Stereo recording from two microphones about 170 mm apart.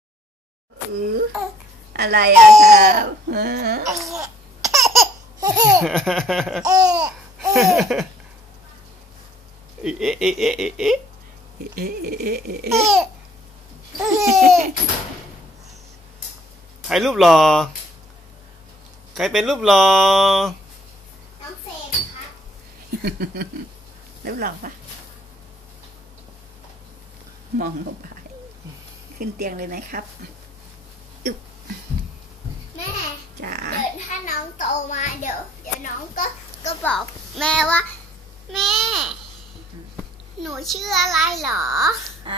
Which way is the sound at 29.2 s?
55° right (ahead or behind).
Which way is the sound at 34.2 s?
45° left (ahead or behind).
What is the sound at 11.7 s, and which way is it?
Speech, 60° right (ahead or behind).